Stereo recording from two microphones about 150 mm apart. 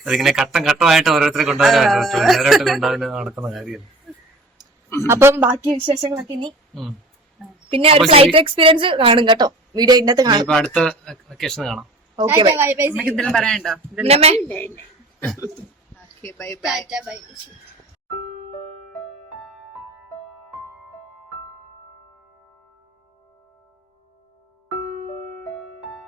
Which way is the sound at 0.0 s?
Centre (ahead or behind).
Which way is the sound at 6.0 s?
30° right (ahead or behind).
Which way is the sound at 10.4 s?
5° left (ahead or behind).